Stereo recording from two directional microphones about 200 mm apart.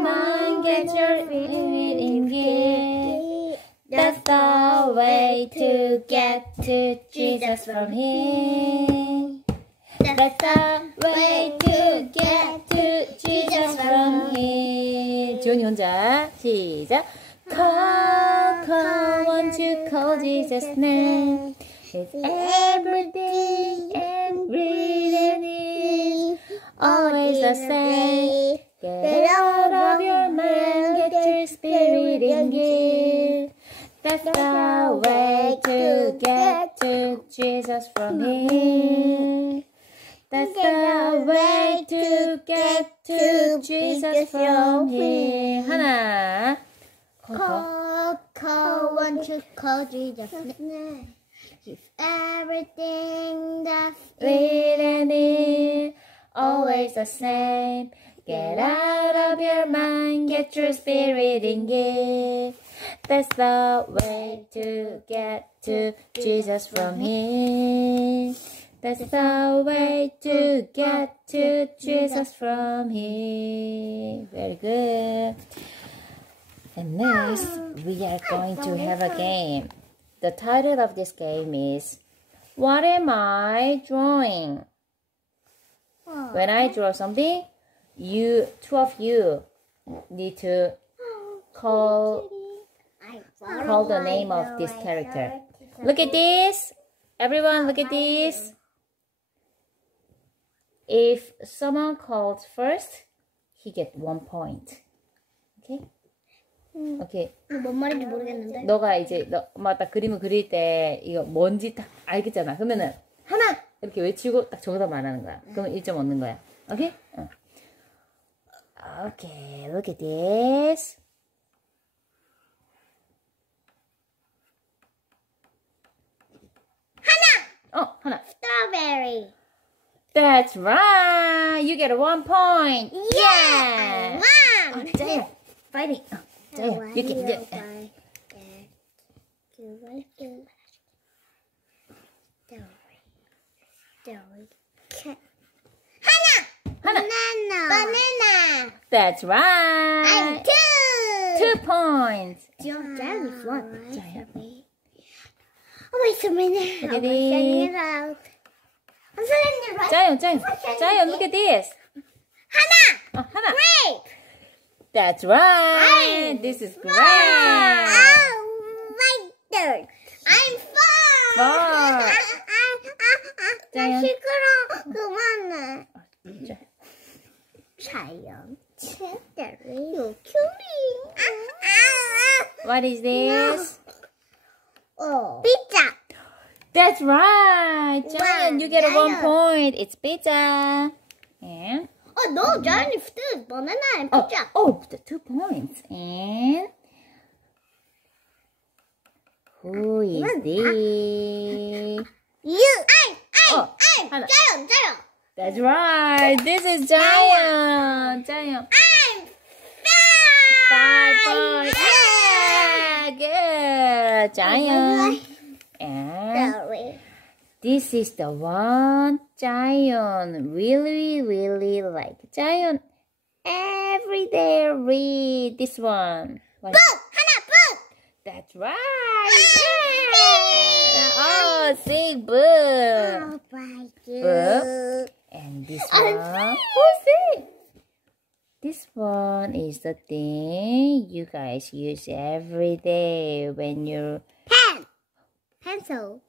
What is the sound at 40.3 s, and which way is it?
Child singing, 15° right (ahead or behind).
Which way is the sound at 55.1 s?
10° right (ahead or behind).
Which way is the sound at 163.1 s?
15° right (ahead or behind).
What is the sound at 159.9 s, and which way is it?
Speech, 15° right (ahead or behind).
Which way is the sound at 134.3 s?
10° left (ahead or behind).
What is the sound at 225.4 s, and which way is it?
Speech, 10° right (ahead or behind).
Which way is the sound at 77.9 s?
20° right (ahead or behind).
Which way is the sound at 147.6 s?
15° left (ahead or behind).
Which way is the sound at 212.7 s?
10° right (ahead or behind).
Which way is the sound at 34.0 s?
15° right (ahead or behind).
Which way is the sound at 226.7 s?
15° left (ahead or behind).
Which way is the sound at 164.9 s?
15° right (ahead or behind).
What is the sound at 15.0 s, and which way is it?
Mantra, 20° right (ahead or behind).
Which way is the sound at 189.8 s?
20° right (ahead or behind).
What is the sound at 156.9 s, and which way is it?
Speech, 10° right (ahead or behind).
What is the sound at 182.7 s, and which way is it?
Speech, 10° right (ahead or behind).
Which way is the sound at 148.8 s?
15° right (ahead or behind).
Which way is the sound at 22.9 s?
10° right (ahead or behind).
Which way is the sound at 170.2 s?
15° left (ahead or behind).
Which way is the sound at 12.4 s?
20° right (ahead or behind).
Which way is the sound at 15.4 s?
20° right (ahead or behind).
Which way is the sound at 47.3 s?
20° left (ahead or behind).